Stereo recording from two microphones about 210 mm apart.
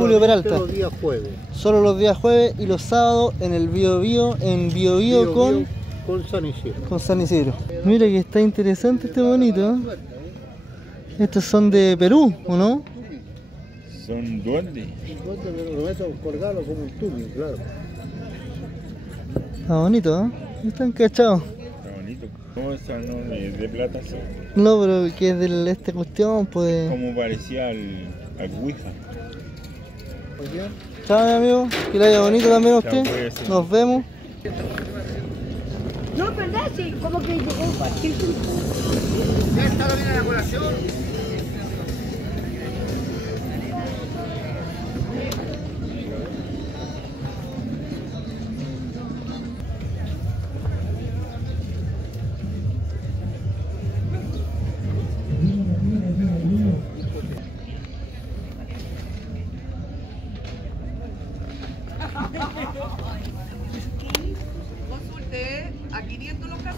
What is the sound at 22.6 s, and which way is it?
Speech, 55° right (ahead or behind).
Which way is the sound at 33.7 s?
Centre (ahead or behind).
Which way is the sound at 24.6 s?
Centre (ahead or behind).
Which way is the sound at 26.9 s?
40° right (ahead or behind).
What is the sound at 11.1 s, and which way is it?
Speech, centre (ahead or behind).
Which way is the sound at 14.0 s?
45° right (ahead or behind).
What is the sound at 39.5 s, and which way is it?
Speech, 55° left (ahead or behind).